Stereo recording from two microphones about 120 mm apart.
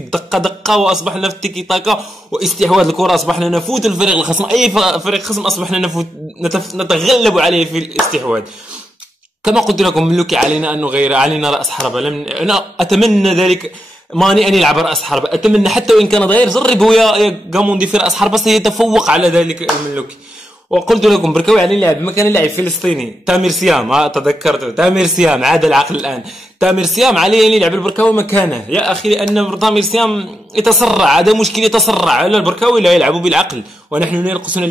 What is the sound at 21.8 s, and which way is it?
Speech, 20° left (ahead or behind).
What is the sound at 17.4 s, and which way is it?
A man's voice, 5° right (ahead or behind).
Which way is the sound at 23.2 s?
5° right (ahead or behind).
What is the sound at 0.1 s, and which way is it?
A man's voice, centre (ahead or behind).